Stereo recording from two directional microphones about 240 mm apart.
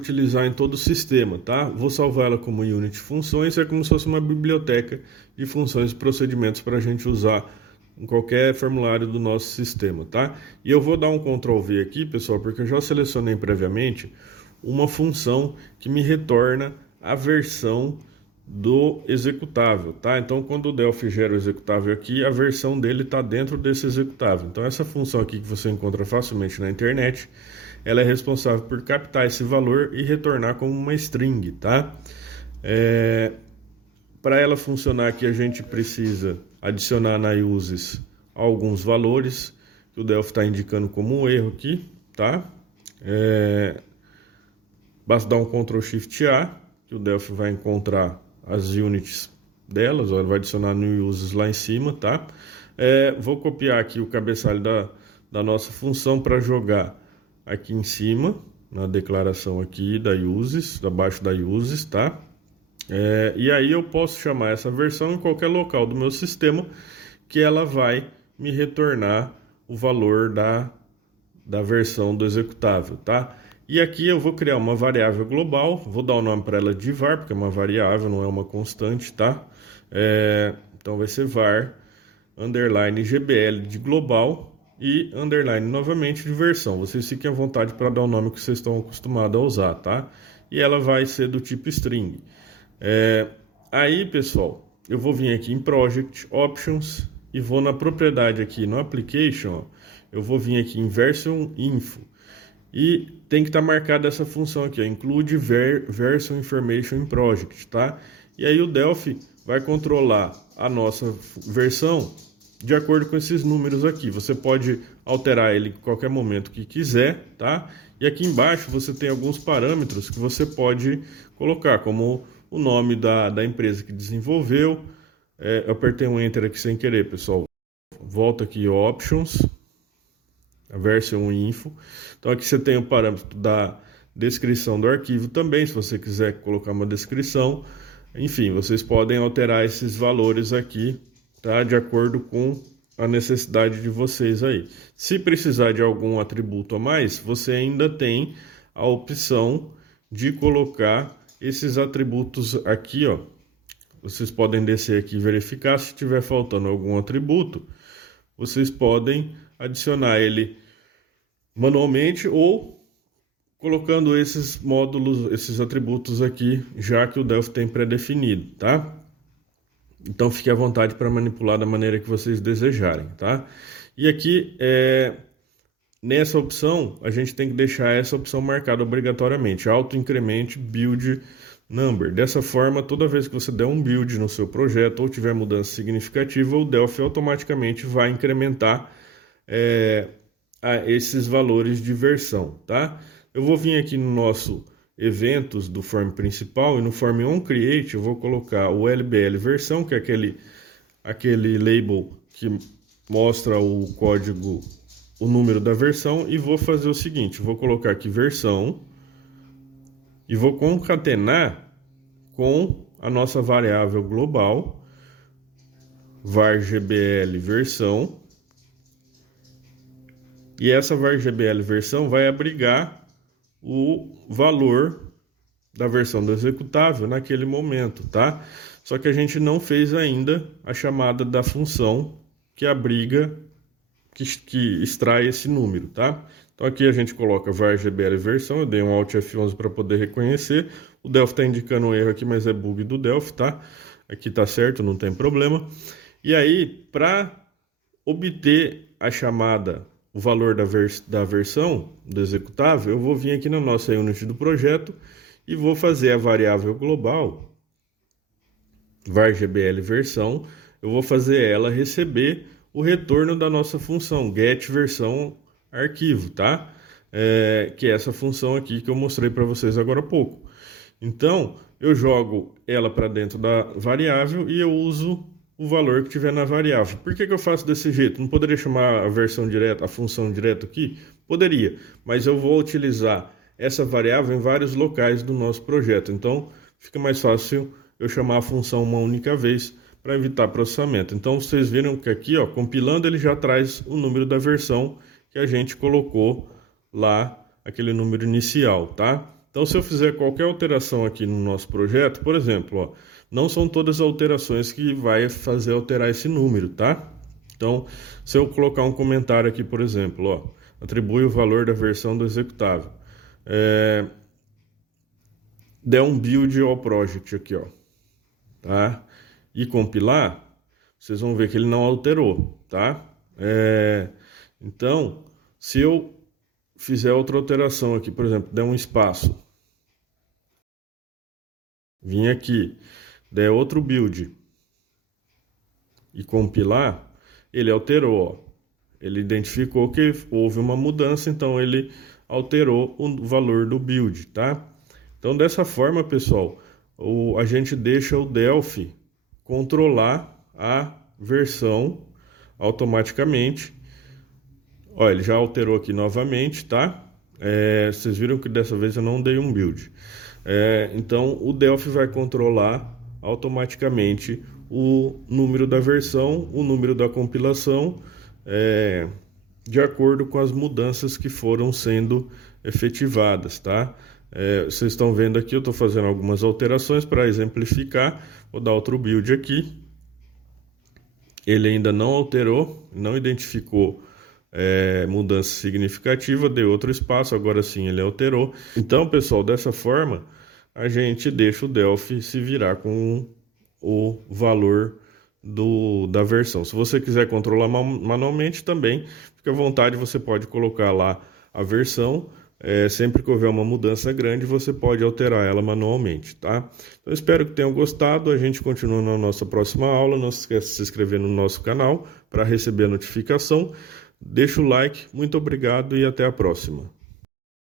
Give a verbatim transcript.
utilizar em todo o sistema, tá? Vou salvar ela como unit funções, é como se fosse uma biblioteca de funções e procedimentos para a gente usar em qualquer formulário do nosso sistema, tá? E eu vou dar um control V aqui, pessoal, porque eu já selecionei previamente uma função que me retorna a versão do executável, tá? Então, quando o Delphi gera o executável aqui, a versão dele está dentro desse executável. Então, essa função aqui que você encontra facilmente na internet, ela é responsável por captar esse valor e retornar como uma string, tá? É... Para ela funcionar aqui, a gente precisa adicionar na uses alguns valores que o Delphi está indicando como um erro aqui, tá? É... Basta dar um control shift A, que o Delphi vai encontrar as units delas, ó, vai adicionar new uses lá em cima, tá? É, vou copiar aqui o cabeçalho da, da nossa função para jogar aqui em cima, na declaração aqui da uses, abaixo da uses, tá? É, e aí eu posso chamar essa versão em qualquer local do meu sistema, que ela vai me retornar o valor da, da versão do executável, tá? E aqui eu vou criar uma variável global, vou dar o nome para ela de var, porque é uma variável, não é uma constante, tá? É, então vai ser var, underline gbl de global e underline novamente de versão. Vocês fiquem à vontade para dar o nome que vocês estão acostumados a usar, tá? E ela vai ser do tipo string. É, aí, pessoal, eu vou vir aqui em Project, Options e vou na propriedade aqui no Application, ó, eu vou vir aqui em Version Info. E tem que estar tá marcada essa função aqui, ó, include ver, version information in project, tá? E aí o Delphi vai controlar a nossa versão de acordo com esses números aqui. Você pode alterar ele em qualquer momento que quiser, tá? E aqui embaixo você tem alguns parâmetros que você pode colocar, como o nome da, da empresa que desenvolveu. É, eu apertei um Enter aqui sem querer, pessoal. Volta aqui, Options. A version info. Então aqui você tem o parâmetro da descrição do arquivo também, se você quiser colocar uma descrição. Enfim, vocês podem alterar esses valores aqui, tá? De acordo com a necessidade de vocês aí. Se precisar de algum atributo a mais, você ainda tem a opção de colocar esses atributos aqui, ó. Vocês podem descer aqui e verificar se tiver faltando algum atributo. Vocês podem adicionar ele manualmente ou colocando esses módulos, esses atributos aqui, já que o Delphi tem pré-definido, tá? Então fique à vontade para manipular da maneira que vocês desejarem, tá? E aqui, é, nessa opção, a gente tem que deixar essa opção marcada obrigatoriamente, auto-incremente build number. Dessa forma, toda vez que você der um build no seu projeto ou tiver mudança significativa, o Delphi automaticamente vai incrementar É, a esses valores de versão, tá? Eu vou vir aqui no nosso eventos do form principal e no form onCreate eu vou colocar o L B L versão, que é aquele, aquele label que mostra o código, o número da versão, e vou fazer o seguinte, vou colocar aqui versão e vou concatenar com a nossa variável global var gbl versão. E essa V A R G B L versão vai abrigar o valor da versão do executável naquele momento, tá? Só que a gente não fez ainda a chamada da função que abriga, que, que extrai esse número, tá? Então aqui a gente coloca V A R G B L versão, eu dei um Alt F onze para poder reconhecer. O Delphi está indicando um erro aqui, mas é bug do Delphi, tá? Aqui tá certo, não tem problema. E aí, para obter a chamada, o valor da, vers da versão do executável, eu vou vir aqui na nossa unit do projeto e vou fazer a variável global, V A R G B L versão, eu vou fazer ela receber o retorno da nossa função get versão arquivo, tá? É, que é essa função aqui que eu mostrei para vocês agora há pouco. Então, eu jogo ela para dentro da variável e eu uso o valor que tiver na variável. Por que que eu faço desse jeito? Não poderia chamar a versão direta, a função direto aqui? Poderia, mas eu vou utilizar essa variável em vários locais do nosso projeto. Então, fica mais fácil eu chamar a função uma única vez para evitar processamento. Então, vocês viram que aqui, ó, compilando, ele já traz o número da versão que a gente colocou lá, aquele número inicial, tá? Então, se eu fizer qualquer alteração aqui no nosso projeto, por exemplo, ó, não são todas as alterações que vai fazer alterar esse número, tá? Então, se eu colocar um comentário aqui, por exemplo, ó, atribui o valor da versão do executável. É, der um build ao project aqui, ó, tá? E compilar, vocês vão ver que ele não alterou, tá? É, então, se eu fizer outra alteração aqui, por exemplo, der um espaço, vim aqui, der outro build e compilar, ele alterou, ó. Ele identificou que houve uma mudança, então ele alterou o valor do build, tá? Então, dessa forma, pessoal, o, a gente deixa o Delphi controlar a versão automaticamente. Ó, ele já alterou aqui novamente, tá? É, vocês viram que dessa vez eu não dei um build. É, então, o Delphi vai controlar automaticamente o número da versão, o número da compilação, é, de acordo com as mudanças que foram sendo efetivadas, tá? É, vocês estão vendo aqui, eu estou fazendo algumas alterações para exemplificar. Vou dar outro build aqui. Ele ainda não alterou, não identificou é, mudança significativa, deu outro espaço, agora sim ele alterou. Então, pessoal, dessa forma, a gente deixa o Delphi se virar com o valor do, da versão. Se você quiser controlar manualmente também, fica à vontade, você pode colocar lá a versão. É, sempre que houver uma mudança grande, você pode alterar ela manualmente, tá? Então, espero que tenham gostado. A gente continua na nossa próxima aula. Não se esqueça de se inscrever no nosso canal para receber a notificação. Deixa o like. Muito obrigado e até a próxima.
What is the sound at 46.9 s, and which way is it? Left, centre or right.
Speech, right.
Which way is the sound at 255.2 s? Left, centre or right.
Right.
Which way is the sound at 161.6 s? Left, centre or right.
Right.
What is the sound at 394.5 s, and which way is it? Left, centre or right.
Speech, right.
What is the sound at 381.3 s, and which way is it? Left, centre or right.
Speech, right.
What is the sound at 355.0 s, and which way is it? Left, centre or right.
Speech, right.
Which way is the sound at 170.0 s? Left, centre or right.
Right.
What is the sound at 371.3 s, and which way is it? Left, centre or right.
Speech, right.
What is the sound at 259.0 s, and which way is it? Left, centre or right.
Speech, right.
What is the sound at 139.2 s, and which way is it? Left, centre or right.
Speech, right.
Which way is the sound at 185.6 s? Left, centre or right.
Right.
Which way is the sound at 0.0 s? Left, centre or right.
Right.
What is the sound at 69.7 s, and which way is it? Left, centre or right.
Speech, right.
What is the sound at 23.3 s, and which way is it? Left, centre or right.
Speech, right.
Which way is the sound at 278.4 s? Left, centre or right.
Right.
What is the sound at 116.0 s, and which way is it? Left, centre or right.
Speech, right.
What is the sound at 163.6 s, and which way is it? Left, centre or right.
Speech, right.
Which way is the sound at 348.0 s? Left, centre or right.
Right.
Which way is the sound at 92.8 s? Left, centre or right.
Right.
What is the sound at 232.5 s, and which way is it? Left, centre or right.
Speech, right.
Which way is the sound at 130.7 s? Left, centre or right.
Right.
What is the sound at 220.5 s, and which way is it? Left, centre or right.
Speech, right.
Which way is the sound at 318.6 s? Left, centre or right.
Right.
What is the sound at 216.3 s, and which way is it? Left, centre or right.
Speech, right.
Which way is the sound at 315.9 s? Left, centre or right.
Right.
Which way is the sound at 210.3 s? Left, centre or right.
Right.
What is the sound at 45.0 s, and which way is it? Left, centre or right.
Speech, right.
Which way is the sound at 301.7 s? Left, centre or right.
Right.